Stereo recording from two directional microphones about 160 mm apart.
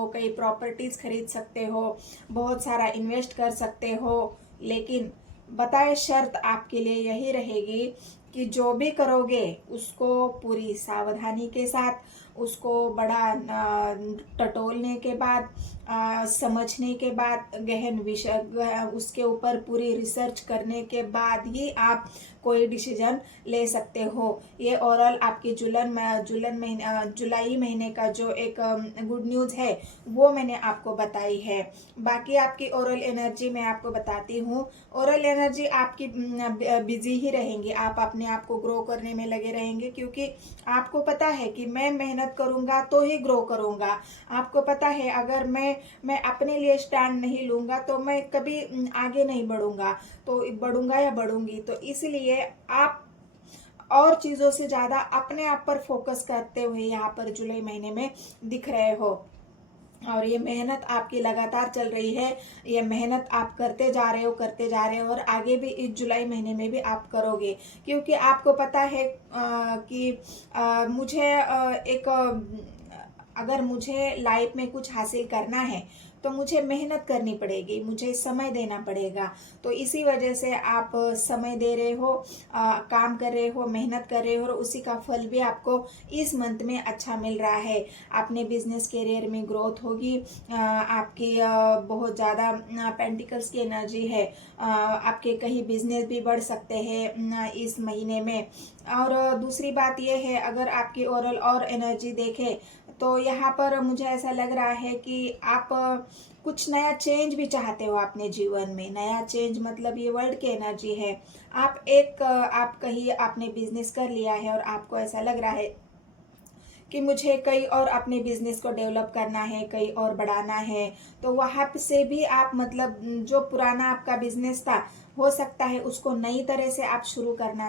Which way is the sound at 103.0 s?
40° left (ahead or behind).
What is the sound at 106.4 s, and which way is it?
A woman's voice, 40° left (ahead or behind).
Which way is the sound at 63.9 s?
40° left (ahead or behind).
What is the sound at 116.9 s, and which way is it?
A woman's voice, 40° left (ahead or behind).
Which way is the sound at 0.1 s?
50° left (ahead or behind).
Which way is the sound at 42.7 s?
40° left (ahead or behind).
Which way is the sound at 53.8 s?
40° left (ahead or behind).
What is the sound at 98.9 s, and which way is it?
A woman's voice, 40° left (ahead or behind).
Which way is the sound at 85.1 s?
45° left (ahead or behind).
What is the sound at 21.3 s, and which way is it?
A woman's voice, 45° left (ahead or behind).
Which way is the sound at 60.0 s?
40° left (ahead or behind).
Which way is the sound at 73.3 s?
40° left (ahead or behind).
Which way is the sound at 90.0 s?
40° left (ahead or behind).